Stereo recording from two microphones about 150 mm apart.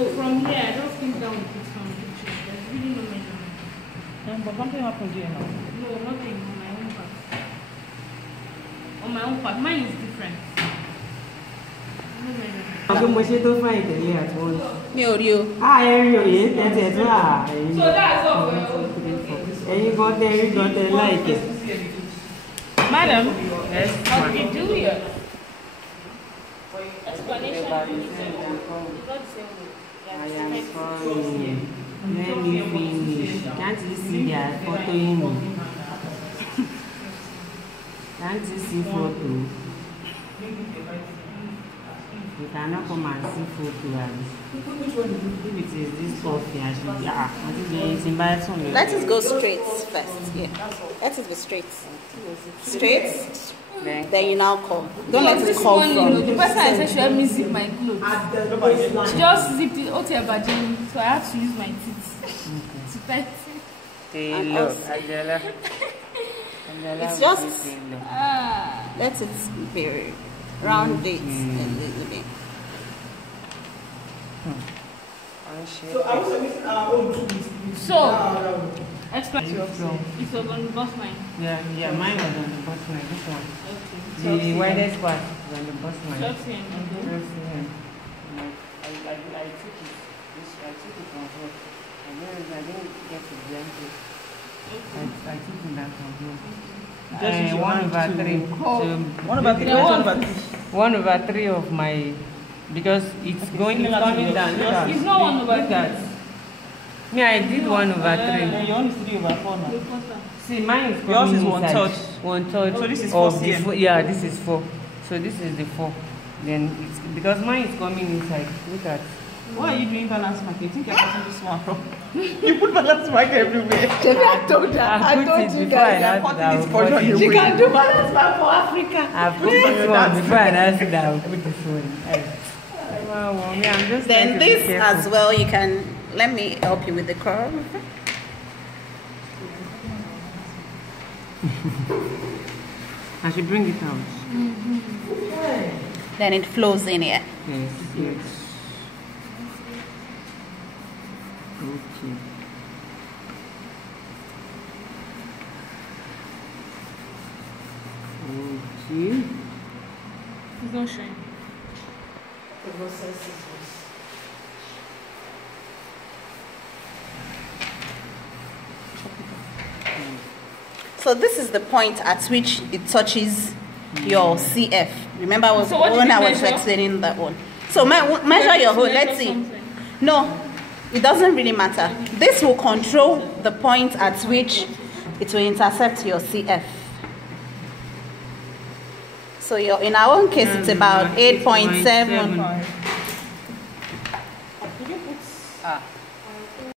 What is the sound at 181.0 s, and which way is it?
A woman's voice, 5° left (ahead or behind).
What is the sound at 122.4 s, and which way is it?
Speech, 25° right (ahead or behind).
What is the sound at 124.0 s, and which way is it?
Speech, 35° left (ahead or behind).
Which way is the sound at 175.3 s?
25° left (ahead or behind).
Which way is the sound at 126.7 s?
25° right (ahead or behind).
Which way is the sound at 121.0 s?
45° left (ahead or behind).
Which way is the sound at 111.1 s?
25° right (ahead or behind).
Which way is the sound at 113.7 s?
5° left (ahead or behind).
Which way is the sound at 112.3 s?
10° right (ahead or behind).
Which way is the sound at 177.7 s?
10° left (ahead or behind).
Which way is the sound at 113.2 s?
20° left (ahead or behind).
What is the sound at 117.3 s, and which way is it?
Speech, 15° left (ahead or behind).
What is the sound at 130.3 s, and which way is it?
Speech, 10° left (ahead or behind).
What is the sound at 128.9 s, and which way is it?
Speech, 45° left (ahead or behind).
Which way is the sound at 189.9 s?
5° left (ahead or behind).